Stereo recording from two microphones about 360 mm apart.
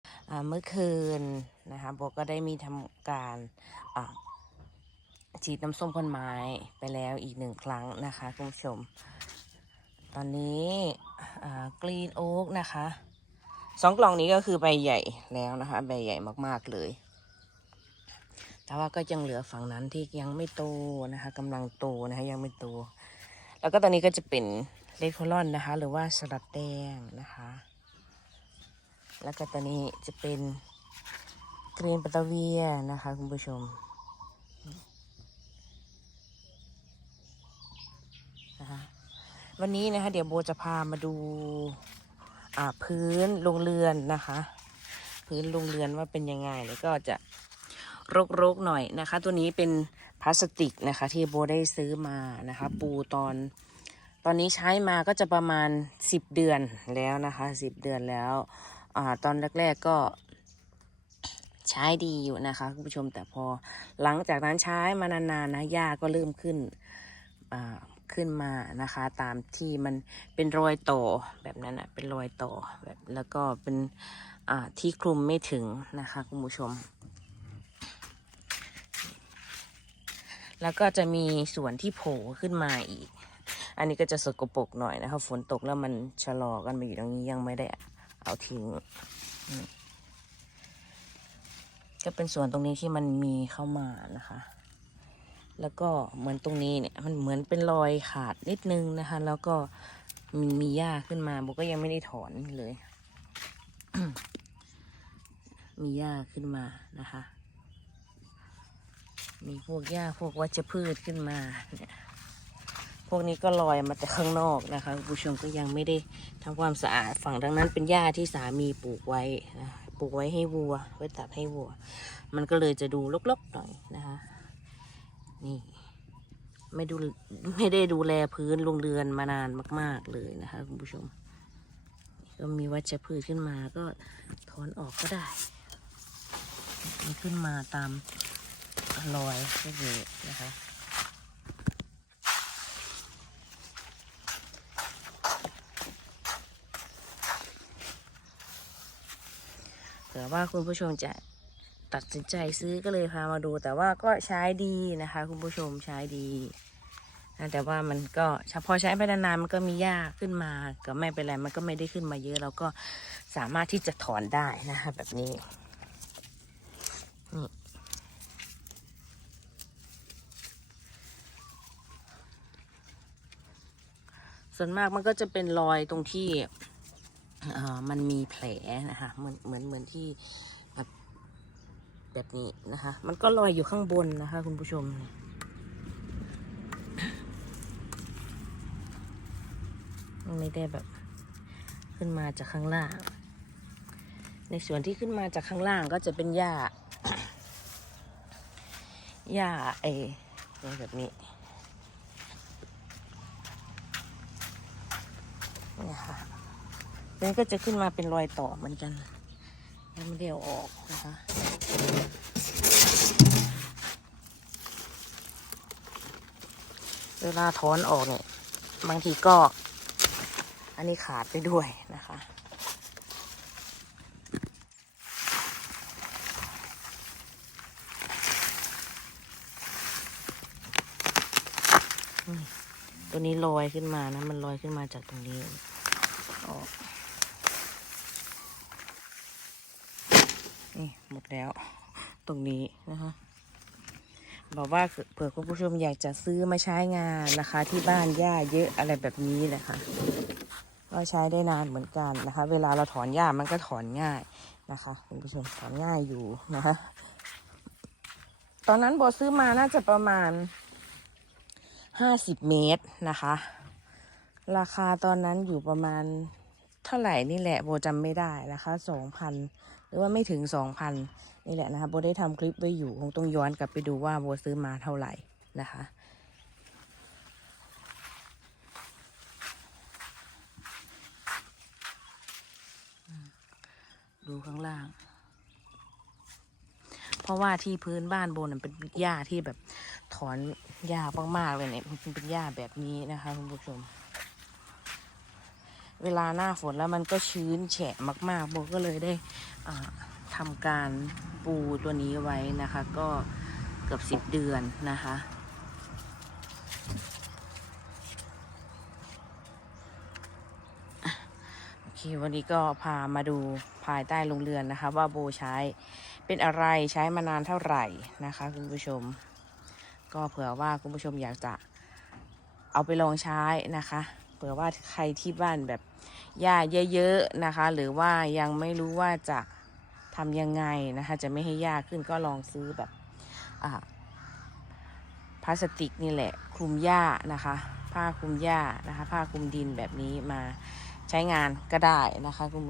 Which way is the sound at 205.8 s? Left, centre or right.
Centre.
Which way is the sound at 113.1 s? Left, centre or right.
Centre.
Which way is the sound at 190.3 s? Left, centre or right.
Centre.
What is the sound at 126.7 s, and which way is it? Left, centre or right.
Speech, centre.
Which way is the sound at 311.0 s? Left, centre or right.
Centre.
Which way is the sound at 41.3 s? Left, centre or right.
Centre.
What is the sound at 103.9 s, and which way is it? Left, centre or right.
Speech, centre.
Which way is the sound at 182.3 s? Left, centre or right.
Centre.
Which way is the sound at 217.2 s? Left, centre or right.
Centre.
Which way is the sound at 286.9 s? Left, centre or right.
Centre.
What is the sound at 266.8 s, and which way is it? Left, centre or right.
Speech, centre.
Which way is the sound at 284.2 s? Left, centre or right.
Centre.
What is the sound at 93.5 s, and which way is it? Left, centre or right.
Speech, centre.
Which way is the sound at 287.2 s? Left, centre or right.
Centre.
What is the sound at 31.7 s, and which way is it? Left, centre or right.
Speech, centre.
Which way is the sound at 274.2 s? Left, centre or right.
Centre.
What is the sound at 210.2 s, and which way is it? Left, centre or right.
Speech, centre.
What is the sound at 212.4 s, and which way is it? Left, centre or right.
Rub, left.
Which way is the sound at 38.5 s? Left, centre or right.
Centre.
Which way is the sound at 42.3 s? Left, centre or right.
Centre.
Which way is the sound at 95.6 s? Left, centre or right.
Centre.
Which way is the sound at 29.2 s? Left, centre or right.
Centre.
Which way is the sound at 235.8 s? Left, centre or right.
Centre.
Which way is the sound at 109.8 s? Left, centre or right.
Centre.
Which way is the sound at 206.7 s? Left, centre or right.
Centre.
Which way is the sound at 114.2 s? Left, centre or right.
Centre.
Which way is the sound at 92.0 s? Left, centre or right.
Centre.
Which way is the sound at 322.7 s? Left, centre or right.
Centre.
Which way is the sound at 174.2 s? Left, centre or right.
Centre.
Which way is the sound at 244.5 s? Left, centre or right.
Centre.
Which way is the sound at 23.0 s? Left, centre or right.
Centre.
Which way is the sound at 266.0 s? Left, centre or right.
Right.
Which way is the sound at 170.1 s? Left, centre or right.
Left.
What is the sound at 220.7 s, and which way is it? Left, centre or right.
Speech, centre.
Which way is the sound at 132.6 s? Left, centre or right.
Centre.